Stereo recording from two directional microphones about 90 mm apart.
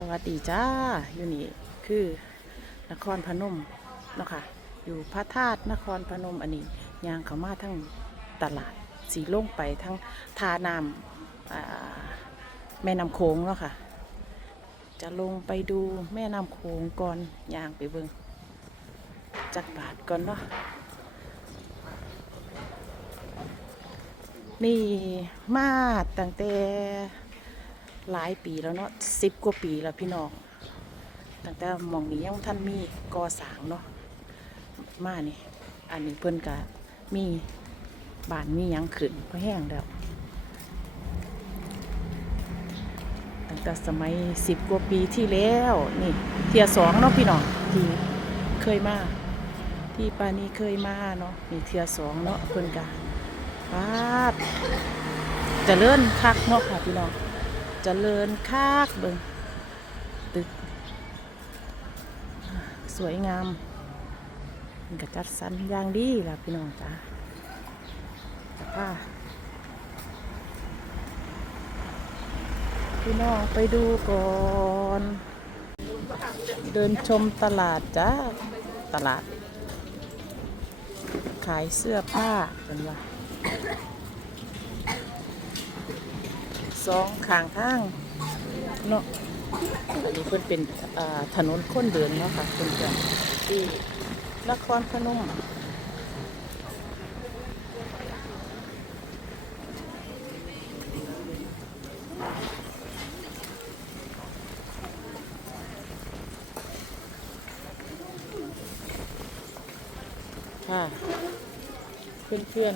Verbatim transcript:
สวัสดีจ้าอยู่นี่คือนครพนมเนาะค่ะอยู่พระธาตุนครพนมอันนี้ยางเขามาทั้งตลาดสีลงไปทั้งทาน้ำแม่น้ำโขงเนาะค่ะจะลงไปดูแม่น้ำโขงก่อนยางไปเบิ่งจักบาทก่อนเนาะนี่มาตั้งแต่หลายปีแล้วเนาะสิบกว่าปีแล้วพี่น้องตั้งแต่หม่องนี้ยังท่านมีก่อสร้างเนาะมานี่อันนี้เพิ่นก็มีบ้านมีหยังขึ้นก็แห้งแล้วตั้งแต่สมัยสิบกว่าปีที่แล้วนี่เที่ยสองเนาะพี่น้องที่เคยมาที่ปานี้เคยมาเนาะนี่เที่ยสองเนาะเพิ่นก็ปาดเจริญคักเนาะค่ะพี่น้องเจริญคักเบิ่งตึกสวยงามมันก็จัดสรรอย่างดีล่ะพี่น้องจ้าจะพาพี่น้องไปดูก่อนเดินชมตลาดจ้าตลาดขายเสื้อผ้าเป็นว่าสองข้างทางเนาะอันนี้เพิ่นเป็นถนนคนเดินเนาะค่ะเพื่อนๆที่นครพนมค่ะเพื่อน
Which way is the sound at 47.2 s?
10° left (ahead or behind).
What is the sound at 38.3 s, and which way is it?
Speech, 5° left (ahead or behind).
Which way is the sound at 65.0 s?
15° left (ahead or behind).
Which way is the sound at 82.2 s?
25° left (ahead or behind).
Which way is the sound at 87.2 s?
25° left (ahead or behind).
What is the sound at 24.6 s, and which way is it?
Speech, 10° left (ahead or behind).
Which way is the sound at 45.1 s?
5° left (ahead or behind).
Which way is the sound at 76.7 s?
50° left (ahead or behind).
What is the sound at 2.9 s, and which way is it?
Speech, 10° left (ahead or behind).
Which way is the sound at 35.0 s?
5° left (ahead or behind).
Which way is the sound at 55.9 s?
Centre (ahead or behind).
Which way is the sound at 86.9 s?
40° left (ahead or behind).